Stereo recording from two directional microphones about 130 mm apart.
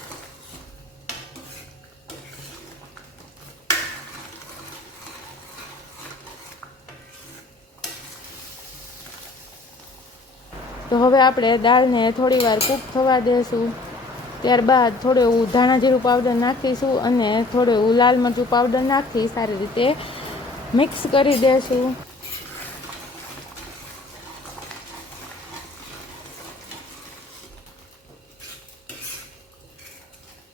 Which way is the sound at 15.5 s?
35° left (ahead or behind).